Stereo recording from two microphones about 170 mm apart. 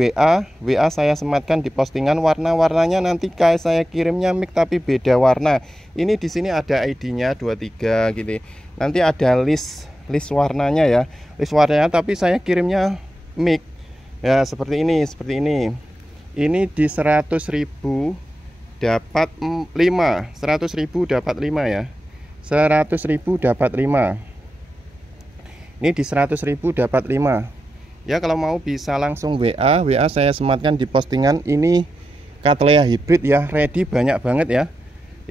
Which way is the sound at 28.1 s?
Centre (ahead or behind).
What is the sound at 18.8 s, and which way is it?
Speech, centre (ahead or behind).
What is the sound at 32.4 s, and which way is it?
Speech, 30° right (ahead or behind).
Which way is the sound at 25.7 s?
5° right (ahead or behind).